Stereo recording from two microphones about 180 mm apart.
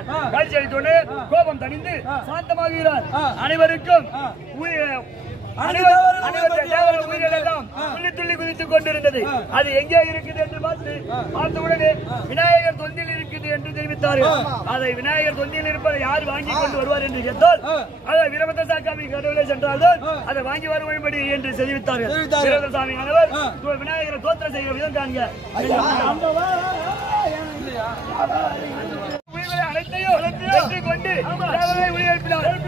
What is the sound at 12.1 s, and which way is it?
A man's voice, 15° left (ahead or behind).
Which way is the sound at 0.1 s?
Centre (ahead or behind).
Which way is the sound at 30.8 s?
5° left (ahead or behind).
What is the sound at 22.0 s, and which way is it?
Speech, 25° left (ahead or behind).